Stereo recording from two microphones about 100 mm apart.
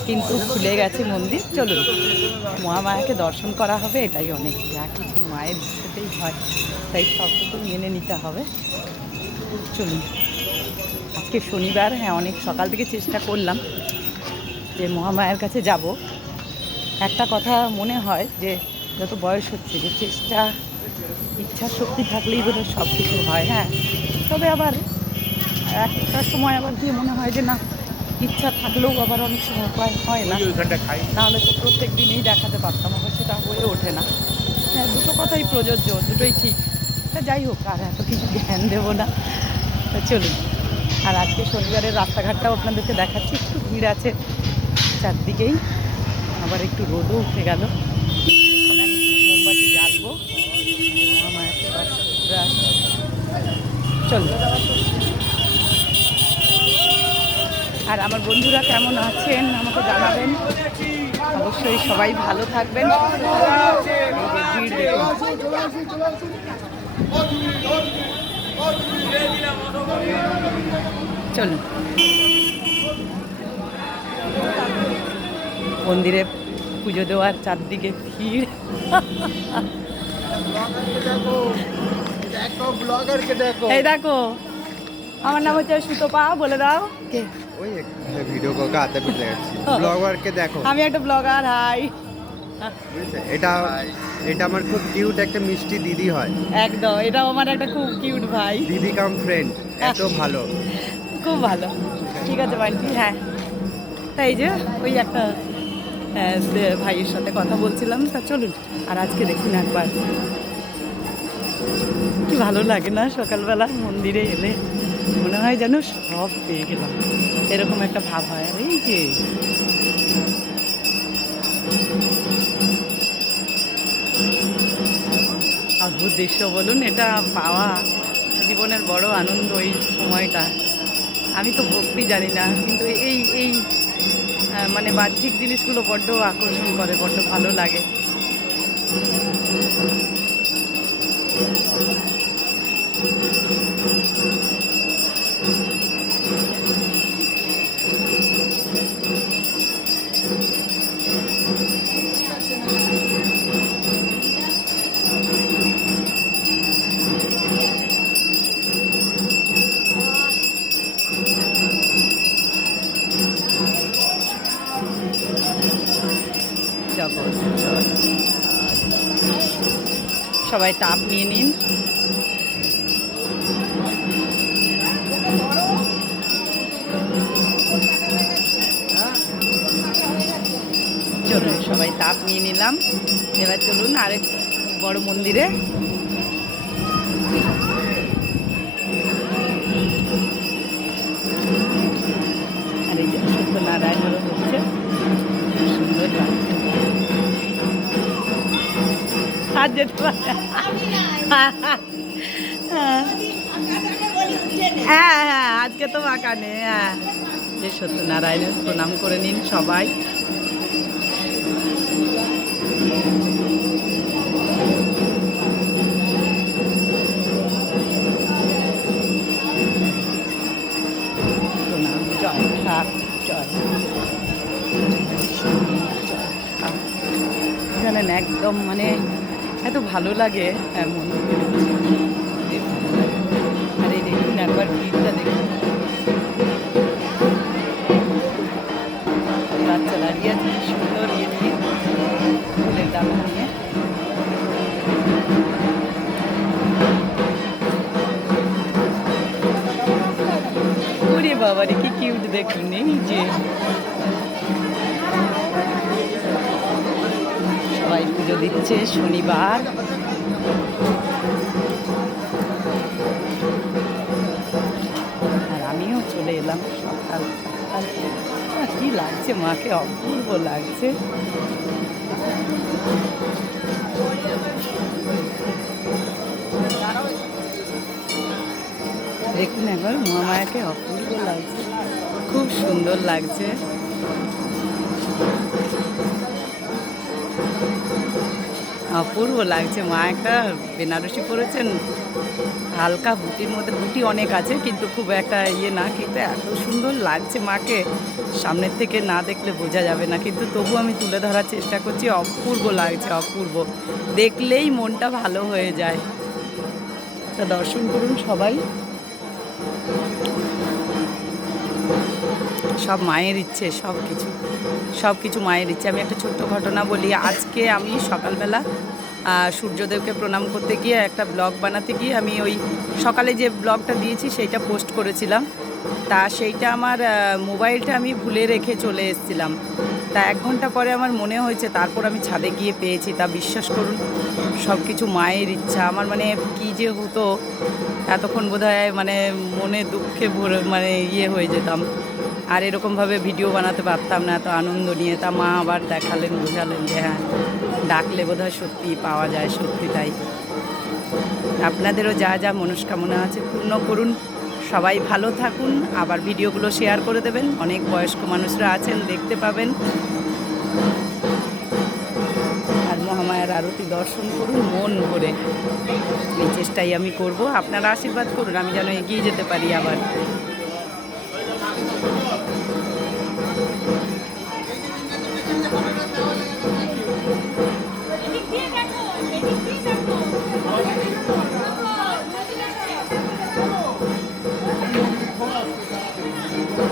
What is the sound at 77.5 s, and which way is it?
Speech, 10° left (ahead or behind).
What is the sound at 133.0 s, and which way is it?
Jingle bell, 5° right (ahead or behind).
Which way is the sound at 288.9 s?
Centre (ahead or behind).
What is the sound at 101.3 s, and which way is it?
A woman's voice, 5° left (ahead or behind).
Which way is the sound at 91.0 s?
5° left (ahead or behind).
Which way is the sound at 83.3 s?
10° right (ahead or behind).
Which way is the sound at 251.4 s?
25° right (ahead or behind).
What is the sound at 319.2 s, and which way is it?
Speech, 5° right (ahead or behind).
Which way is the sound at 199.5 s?
10° left (ahead or behind).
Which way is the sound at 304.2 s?
5° right (ahead or behind).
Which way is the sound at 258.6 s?
5° right (ahead or behind).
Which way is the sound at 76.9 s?
5° right (ahead or behind).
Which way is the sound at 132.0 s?
Centre (ahead or behind).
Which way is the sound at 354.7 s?
5° left (ahead or behind).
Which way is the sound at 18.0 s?
20° right (ahead or behind).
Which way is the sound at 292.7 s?
5° left (ahead or behind).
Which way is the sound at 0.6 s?
Centre (ahead or behind).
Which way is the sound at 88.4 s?
Centre (ahead or behind).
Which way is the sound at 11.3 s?
5° left (ahead or behind).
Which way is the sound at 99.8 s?
Centre (ahead or behind).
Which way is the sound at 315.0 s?
Centre (ahead or behind).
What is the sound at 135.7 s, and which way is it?
Speech, 10° left (ahead or behind).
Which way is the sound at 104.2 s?
5° left (ahead or behind).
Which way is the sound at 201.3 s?
10° left (ahead or behind).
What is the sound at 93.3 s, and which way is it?
Speech, 5° right (ahead or behind).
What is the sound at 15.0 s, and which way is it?
Speech, 20° right (ahead or behind).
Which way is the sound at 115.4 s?
5° right (ahead or behind).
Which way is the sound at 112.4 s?
5° left (ahead or behind).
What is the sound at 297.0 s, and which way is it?
Speech, 5° left (ahead or behind).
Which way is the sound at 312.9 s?
Centre (ahead or behind).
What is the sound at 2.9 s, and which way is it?
Speech, 5° left (ahead or behind).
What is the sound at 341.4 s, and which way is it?
A man's voice, 5° right (ahead or behind).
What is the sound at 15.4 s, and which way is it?
Speech, centre (ahead or behind).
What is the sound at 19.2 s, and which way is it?
Speech, 5° left (ahead or behind).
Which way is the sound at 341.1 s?
5° right (ahead or behind).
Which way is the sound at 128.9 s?
15° left (ahead or behind).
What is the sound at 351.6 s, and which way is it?
A man's voice, centre (ahead or behind).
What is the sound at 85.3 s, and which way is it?
Speech, 5° left (ahead or behind).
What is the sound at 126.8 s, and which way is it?
Speech, 5° left (ahead or behind).